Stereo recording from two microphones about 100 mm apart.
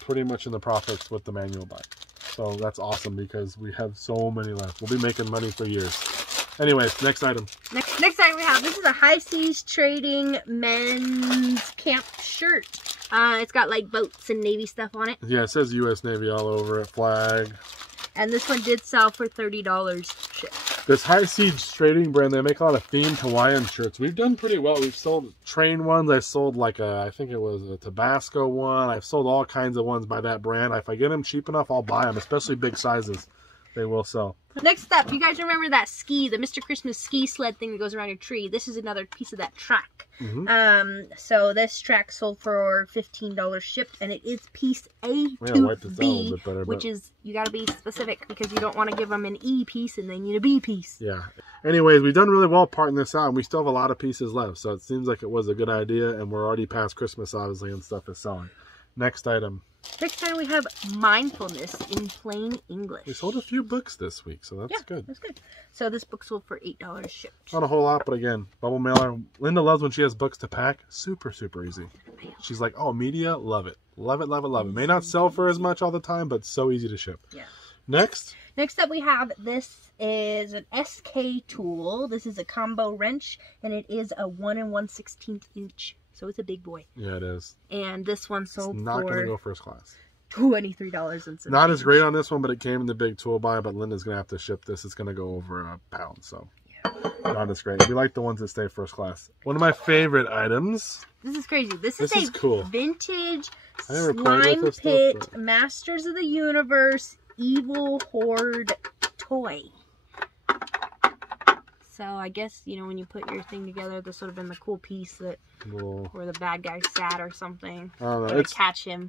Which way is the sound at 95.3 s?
35° left (ahead or behind).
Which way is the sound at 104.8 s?
30° right (ahead or behind).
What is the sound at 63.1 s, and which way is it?
Speech, 30° left (ahead or behind).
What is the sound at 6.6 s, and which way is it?
Speech, 50° left (ahead or behind).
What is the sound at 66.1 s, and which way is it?
Speech, 20° right (ahead or behind).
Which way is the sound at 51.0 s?
45° left (ahead or behind).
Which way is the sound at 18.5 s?
20° right (ahead or behind).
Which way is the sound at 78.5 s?
30° right (ahead or behind).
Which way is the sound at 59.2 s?
55° left (ahead or behind).